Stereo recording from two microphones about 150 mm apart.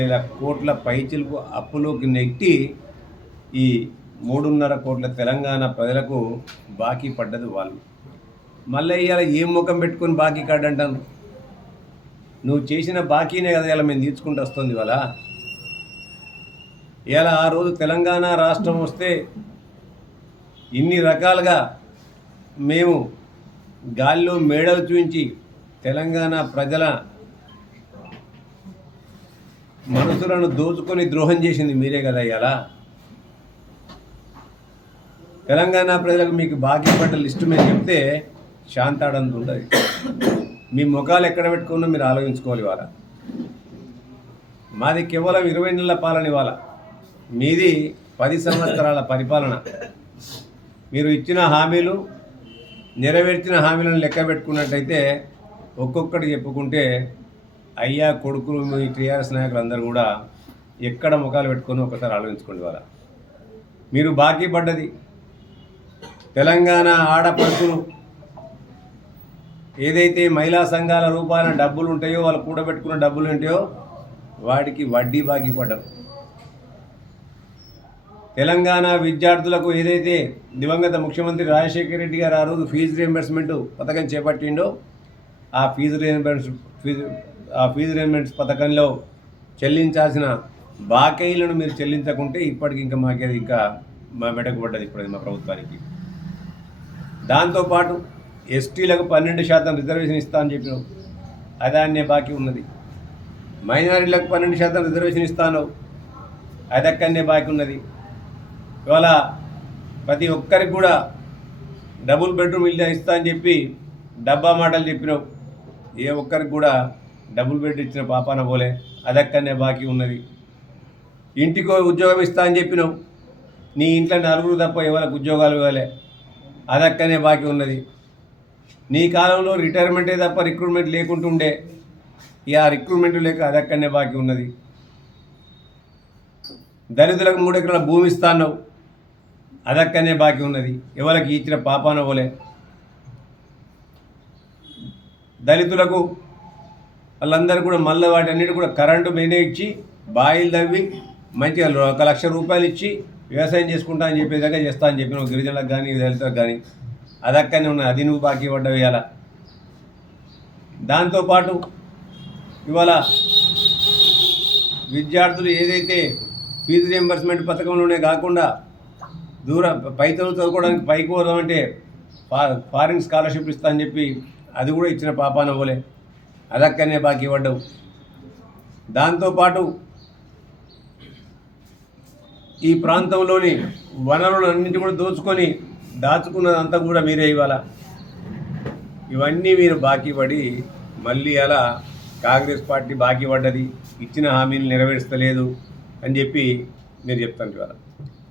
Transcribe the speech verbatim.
వేల కోట్ల పైచిలకు అప్పులోకి నెట్టి ఈ మూడున్నర కోట్ల తెలంగాణ ప్రజలకు బాకీ పడ్డది వాళ్ళు. మళ్ళీ ఇవాళ ఏం ముఖం పెట్టుకొని బాకీ కాడంటాను? నువ్వు చేసిన బాకీనే కదా ఇలా మేము తీర్చుకుంటూ వస్తుంది ఇవాళ. ఇలా ఆ రోజు తెలంగాణ రాష్ట్రం వస్తే ఇన్ని రకాలుగా మేము గాల్లో మేడలు చూపించి తెలంగాణ ప్రజల మనసులను దోచుకొని ద్రోహం చేసింది మీరే కదా. ఇలా తెలంగాణ ప్రజలకు మీకు బాకీ పడ్డ లిస్టు మీద చెప్తే శాంతాడంత ఉంటుంది. మీ ముఖాలు ఎక్కడ పెట్టుకున్నా మీరు ఆలోచించుకోవాలి. ఇవాళ మాది కేవలం ఇరవై నెలల పాలన, ఇవాళ మీది పది సంవత్సరాల పరిపాలన. మీరు ఇచ్చిన హామీలు, నెరవేర్చిన హామీలను లెక్క పెట్టుకున్నట్టయితే ఒక్కొక్కటి చెప్పుకుంటే అయ్యా కొడుకులు మీ టీఆర్ఎస్ నాయకులు అందరూ కూడా ఎక్కడ ముఖాలు పెట్టుకొని ఒకసారి ఆలోచించుకోండి. ఇవాళ మీరు బాకీ పడ్డది తెలంగాణ ఆడపడుచులు ఏదైతే మహిళా సంఘాల రూపాయల డబ్బులు ఉంటాయో, వాళ్ళు కూడబెట్టుకున్న డబ్బులు ఉంటాయో వాటికి వడ్డీ బాకీ పడ్డారు. తెలంగాణ విద్యార్థులకు ఏదైతే దివంగత ముఖ్యమంత్రి రాజశేఖర రెడ్డి గారు ఆ రోజు ఫీజు రియంబర్స్మెంట్ పథకం చేపట్టిండో ఆ ఫీజు రియంబర్స్ ఫీజు ఆ ఫీజు రియంబర్స్ పథకంలో చెల్లించాల్సిన బాకీలను మీరు చెల్లించకుంటే ఇప్పటికి ఇంకా మాకేది ఇంకా మా మెడకు పడ్డది ఇప్పుడు మా ప్రభుత్వానికి. దాంతోపాటు ఎస్టీలకు పన్నెండు శాతం రిజర్వేషన్ ఇస్తా అని చెప్పినావు, అదాన్నే బాకీ ఉన్నది. మైనారిటీలకు పన్నెండు శాతం రిజర్వేషన్ ఇస్తాను, అదక్కడనే బాకీ ఉన్నది. ఇవాళ ప్రతి ఒక్కరికి కూడా డబుల్ బెడ్రూమ్ ఇల్లు ఇస్తా అని చెప్పి డబ్బా మాటలు చెప్పినావు, ఏ ఒక్కరికి కూడా డబుల్ బెడ్ ఇచ్చిన పాపాన పోలే, అదక్కడనే బాకీ ఉన్నది. ఇంటికో ఉద్యోగం ఇస్తా అని చెప్పినావు, నీ ఇంట్లో నలుగురు తప్ప ఎవరికి ఉద్యోగాలు ఇవ్వలే, అదక్కడనే బాకీ ఉన్నది. నీ కాలంలో రిటైర్మెంటే తప్ప రిక్రూట్మెంట్ లేకుంటుండే, ఇక రిక్రూట్మెంట్ లేక అదక్కడనే బాకీ ఉన్నది. దళితులకు మూడు ఎకరాల భూమి ఇస్తాను, అదక్కడనే బాకీ ఉన్నది, ఎవరికి ఇచ్చిన పాపాన పోలే. దళితులకు వాళ్ళందరూ కూడా మళ్ళీ వాటన్నిటి కూడా కరెంటు మెయిన్ ఇచ్చి బాయిలు తవ్వి మంచిగా ఒక లక్ష రూపాయలు ఇచ్చి వ్యవసాయం చేసుకుంటా అని చెప్పే విధంగా చేస్తా అని చెప్పిన గిరిజనులకు కానీ దళితులకు కానీ అదక్కడనే ఉన్నది, అది నువ్వు బాకీ పడ్డవి. ఇవాళ దాంతోపాటు ఇవాళ విద్యార్థులు ఏదైతే ఫీజు రియంబర్స్మెంట్ పథకంలోనే కాకుండా దూర పై చదువు చదువుకోవడానికి పైకి పోదామంటే ఫా ఫారిన్ స్కాలర్షిప్ ఇస్తా అని చెప్పి అది కూడా ఇచ్చిన పాపాన పోలే, అదక్కడనే బాకీ పడ్డవు. దాంతోపాటు ఈ ప్రాంతంలోని వనరులన్నింటి కూడా దోచుకొని దాచుకున్నదంతా కూడా మీరే. ఇవాళ ఇవన్నీ మీరు బాకీ పడి మళ్ళీ అలా కాంగ్రెస్ పార్టీ బాకీ పడ్డది, ఇచ్చిన హామీలు నెరవేర్చలేదు అని చెప్పి మీరు చెప్తాను. ఇవాళ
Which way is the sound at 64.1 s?
35° left (ahead or behind).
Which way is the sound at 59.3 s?
25° left (ahead or behind).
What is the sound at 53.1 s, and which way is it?
Speech, 40° left (ahead or behind).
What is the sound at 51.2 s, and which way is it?
Speech, 35° left (ahead or behind).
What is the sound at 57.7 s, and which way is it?
Speech, 20° left (ahead or behind).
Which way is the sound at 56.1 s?
20° left (ahead or behind).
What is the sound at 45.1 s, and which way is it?
Speech, 30° left (ahead or behind).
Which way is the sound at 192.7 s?
20° left (ahead or behind).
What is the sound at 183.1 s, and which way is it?
A man's voice, 20° left (ahead or behind).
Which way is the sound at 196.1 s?
Centre (ahead or behind).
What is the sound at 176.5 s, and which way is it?
Speech, 20° left (ahead or behind).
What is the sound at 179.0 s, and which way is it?
A man's voice, 15° left (ahead or behind).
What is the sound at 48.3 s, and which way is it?
Speech, 35° left (ahead or behind).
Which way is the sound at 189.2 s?
15° left (ahead or behind).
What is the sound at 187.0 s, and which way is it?
Speech, 20° left (ahead or behind).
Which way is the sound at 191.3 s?
10° left (ahead or behind).